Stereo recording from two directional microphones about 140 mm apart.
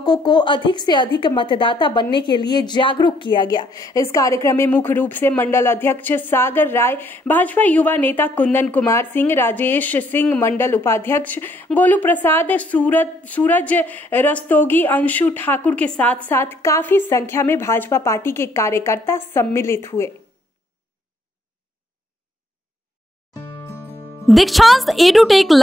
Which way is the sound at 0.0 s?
30° left (ahead or behind).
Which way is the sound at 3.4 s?
20° left (ahead or behind).